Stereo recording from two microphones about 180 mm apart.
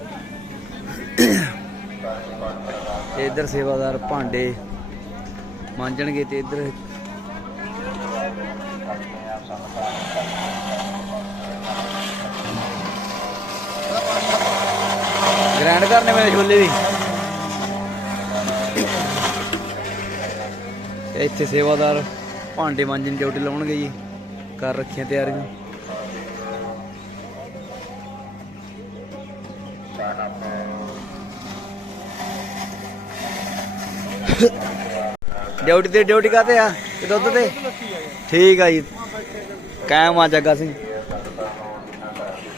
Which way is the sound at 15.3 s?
5° right (ahead or behind).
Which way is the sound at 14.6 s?
20° right (ahead or behind).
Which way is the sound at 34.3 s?
Centre (ahead or behind).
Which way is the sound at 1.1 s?
15° right (ahead or behind).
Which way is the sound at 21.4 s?
35° right (ahead or behind).